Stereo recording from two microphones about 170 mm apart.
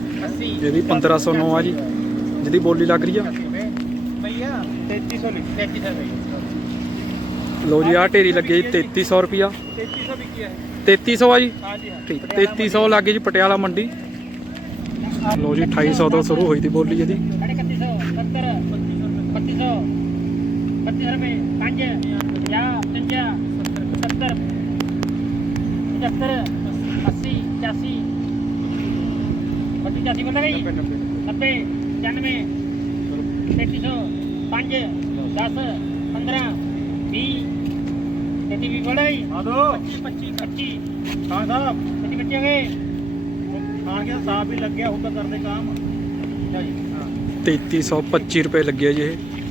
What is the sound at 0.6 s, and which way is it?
Speech, 5° right (ahead or behind).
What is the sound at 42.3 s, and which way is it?
Speech, 55° right (ahead or behind).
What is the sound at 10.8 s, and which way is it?
Speech, 5° right (ahead or behind).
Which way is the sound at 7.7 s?
10° right (ahead or behind).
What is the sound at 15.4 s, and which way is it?
Speech, centre (ahead or behind).